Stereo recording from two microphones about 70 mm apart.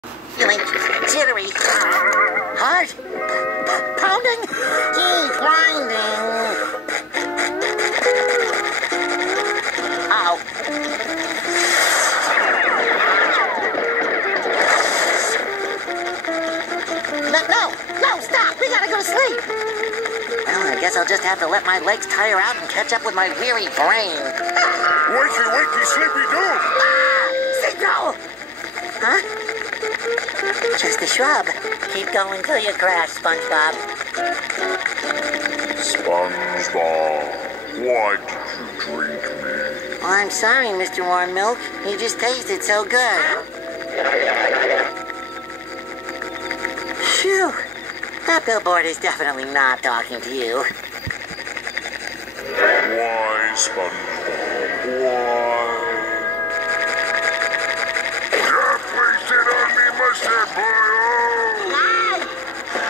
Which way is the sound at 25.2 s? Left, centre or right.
Left.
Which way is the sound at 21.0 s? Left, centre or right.
Left.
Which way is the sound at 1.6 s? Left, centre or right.
Left.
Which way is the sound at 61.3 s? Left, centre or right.
Left.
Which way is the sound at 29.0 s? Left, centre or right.
Centre.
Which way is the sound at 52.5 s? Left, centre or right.
Left.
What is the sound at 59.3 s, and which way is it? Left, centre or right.
Music, left.